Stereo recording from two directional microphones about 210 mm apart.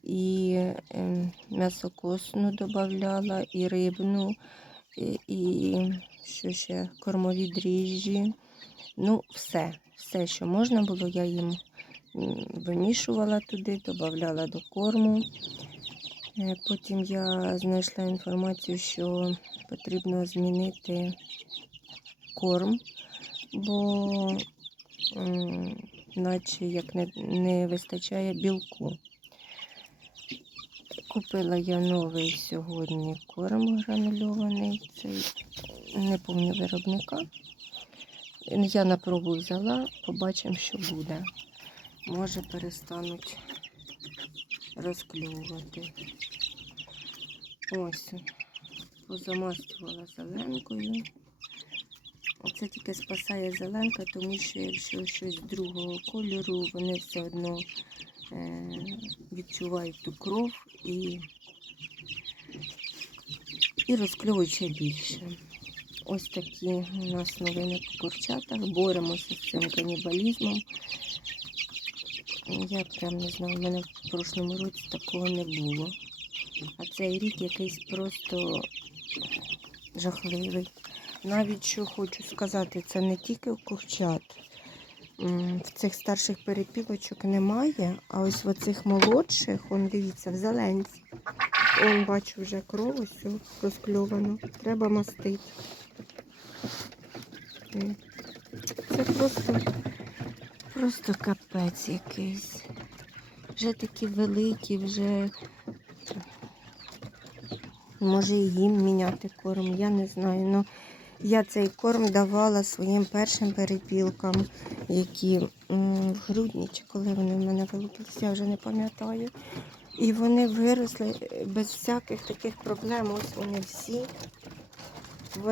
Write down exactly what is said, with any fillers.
і м'ясокосну додавала, і рибну, і, і що ще, кормові дріжджі. Ну, все, все, що можна було, я їм вимішувала туди, додавала до корму. Потім я знайшла інформацію, що потрібно змінити корм, бо наче як не, не вистачає білку. Купила я новий сьогодні корм гранульований, цей, не пам'ятаю виробника. Я на пробу взяла, побачимо, що буде. Може перестануть розкльовувати. Ось, позамастювала зеленкою. Оце тільки спасає зеленка, тому що якщо щось другого кольору, вони все одно е відчувають ту кров і, і розкльовують ще більше. Ось такі у нас новини по курчатах. Боремося з цим канібалізмом. Я прям не знаю, в мене в прошлому році такого не було. А цей рік якийсь просто жахливий. Навіть, що хочу сказати, це не тільки у курчат. В цих старших перепілочок немає, а ось в цих молодших, он, дивіться, в зеленці. Он, бачу, вже кров ось розкльовано. Треба мастити. Це просто, просто капець якийсь. Вже такі великі, вже... Може і їм міняти корм, я не знаю. Но я цей корм давала своїм першим перепілкам, які в грудні, чи коли вони в мене вилупилися, я вже не пам'ятаю. І вони виросли без всяких таких проблем. Ось вони всі.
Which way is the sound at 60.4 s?
10° left (ahead or behind).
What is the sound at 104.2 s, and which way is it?
Speech, 5° left (ahead or behind).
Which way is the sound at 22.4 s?
10° left (ahead or behind).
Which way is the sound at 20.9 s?
10° left (ahead or behind).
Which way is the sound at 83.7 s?
25° left (ahead or behind).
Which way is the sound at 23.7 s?
15° left (ahead or behind).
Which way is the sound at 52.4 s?
15° left (ahead or behind).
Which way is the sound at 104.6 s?
5° left (ahead or behind).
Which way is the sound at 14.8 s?
25° left (ahead or behind).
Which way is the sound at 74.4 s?
5° left (ahead or behind).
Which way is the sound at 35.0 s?
35° right (ahead or behind).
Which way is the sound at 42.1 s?
5° left (ahead or behind).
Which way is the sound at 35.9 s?
10° right (ahead or behind).